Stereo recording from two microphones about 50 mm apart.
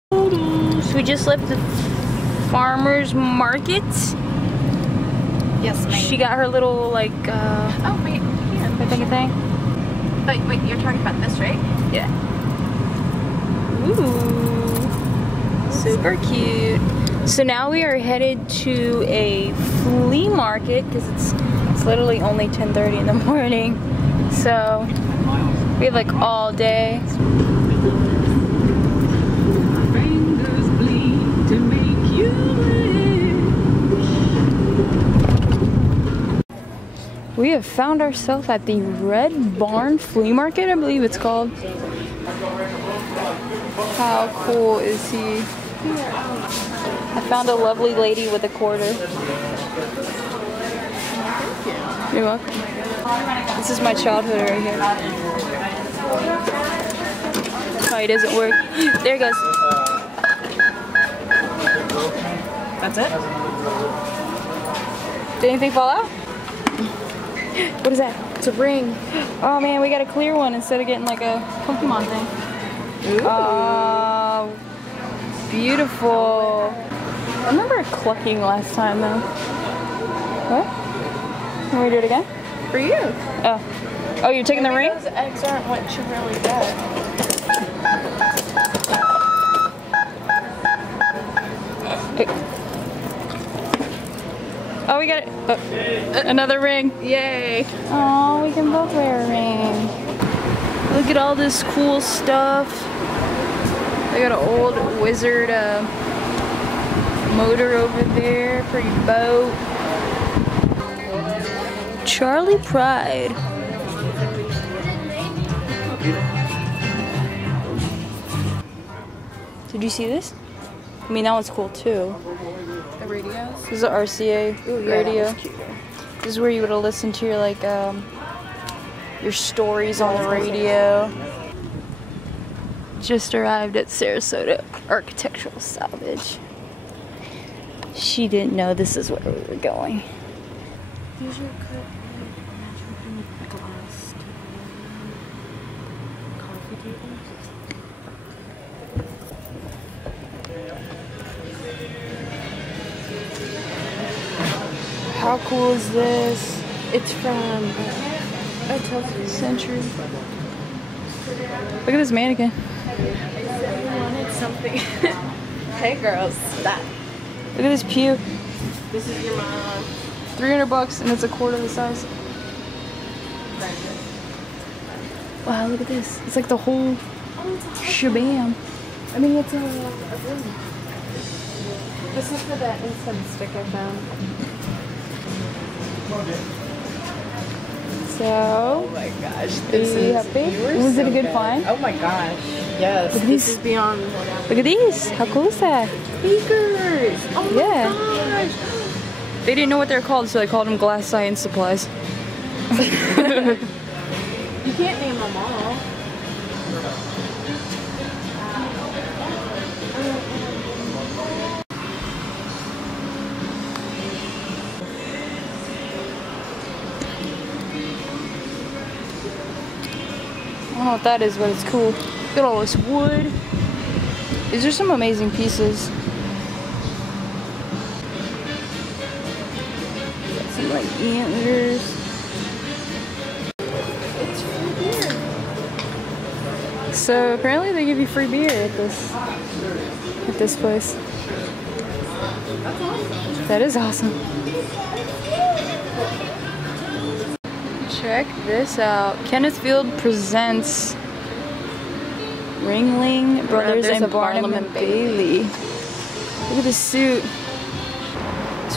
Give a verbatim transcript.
So we just left the farmer's market. Yes, ma'am. She got her little like. Uh, oh wait, here. I think a thing. Oh wait, you're talking about this, right? Yeah. Ooh, super cute. So now we are headed to a flea market because it's it's literally only ten thirty in the morning. So we have like all day. Fingers bleed to make you rich. We have found ourselves at the Red Barn Flea Market, I believe it's called. How cool is he? I found a lovely lady with a quarter. You're welcome. This is my childhood right here. Oh, it doesn't work. There it goes. That's it? Did anything fall out? What is that? It's a ring. Oh man, we got a clear one instead of getting like a Pokemon thing. Ooh. Uh, beautiful. I remember clucking last time though. What? Can we do it again? For you. Oh. Oh, you're taking Maybe the ring? Those eggs aren't what you really get. Oh, we got it. Oh, another ring. Yay. Oh, we can both wear a ring. Look at all this cool stuff. They got an old wizard uh, motor over there, pretty boat. Charlie Pride. Did you see this? I mean, that one's cool too. The radios? This is an R C A Ooh, yeah, radio. This is where you would have listened to your like um, your stories on the radio. Just arrived at Sarasota Architectural Salvage. She didn't know this is where we were going. Here's your cut glass coffee table. How cool is this? It's from a Century. Look at this mannequin. I said I wanted something. Hey girls, stop. Look at this pew. This is your mom. three hundred bucks and it's a quarter of the size. Wow, look at this. It's like the whole shabam. I mean, it's a, a room. This is for that incense stick I found. So, oh my gosh, this is happy? Was so it a good, good find? Oh my gosh, yes. Look at this these. Is beyond whatever. Look at these. How cool is that? Speakers. Oh my yeah. gosh. They didn't know what they're called, so they called them glass science supplies. You can't name them all. I don't know what that is, but it's cool. Look at all this wood. These are some amazing pieces. Got some like antlers. It's free beer. So apparently they give you free beer at this at this place. That's awesome. That is awesome. Check this out. Kenneth Field presents Ringling Brothers and Barnum and Bailey. Look at this suit.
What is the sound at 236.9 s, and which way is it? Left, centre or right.
A woman's voice, left.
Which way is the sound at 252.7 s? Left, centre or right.
Left.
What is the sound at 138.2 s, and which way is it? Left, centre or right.
Speech, left.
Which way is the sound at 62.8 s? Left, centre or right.
Left.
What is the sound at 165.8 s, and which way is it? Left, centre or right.
A woman's voice, right.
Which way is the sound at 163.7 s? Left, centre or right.
Centre.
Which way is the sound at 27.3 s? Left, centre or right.
Left.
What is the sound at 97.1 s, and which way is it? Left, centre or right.
Speech, centre.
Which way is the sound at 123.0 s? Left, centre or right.
Left.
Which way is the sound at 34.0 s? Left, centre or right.
Left.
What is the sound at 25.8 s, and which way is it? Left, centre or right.
A woman's voice, left.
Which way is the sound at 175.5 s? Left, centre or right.
Left.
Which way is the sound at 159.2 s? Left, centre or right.
Centre.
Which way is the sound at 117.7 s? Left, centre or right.
Right.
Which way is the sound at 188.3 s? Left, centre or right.
Left.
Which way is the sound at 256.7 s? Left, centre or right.
Left.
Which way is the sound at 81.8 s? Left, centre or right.
Left.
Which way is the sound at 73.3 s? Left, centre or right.
Left.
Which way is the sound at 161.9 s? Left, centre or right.
Centre.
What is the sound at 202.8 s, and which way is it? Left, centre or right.
Speech, right.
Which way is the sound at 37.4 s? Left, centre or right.
Left.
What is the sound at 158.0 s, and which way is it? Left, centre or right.
Music, centre.